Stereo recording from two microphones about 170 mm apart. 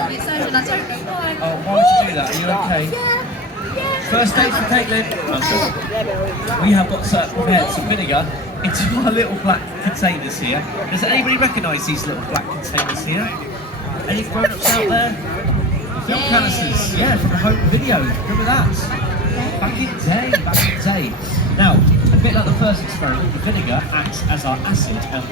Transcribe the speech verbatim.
Oh, why would you do that? Are you okay? First date for Caitlin. We have got uh, prepared some vinegar into our little black containers here. Does anybody recognise these little black containers here? Any grown-ups out there? Film canisters, yeah, from the home video. Remember that? Back in day, back in day. Now, a bit like the first experiment, the vinegar acts as our acid and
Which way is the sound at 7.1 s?
20° left (ahead or behind).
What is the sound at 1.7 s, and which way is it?
Speech, 20° left (ahead or behind).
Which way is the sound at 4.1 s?
20° left (ahead or behind).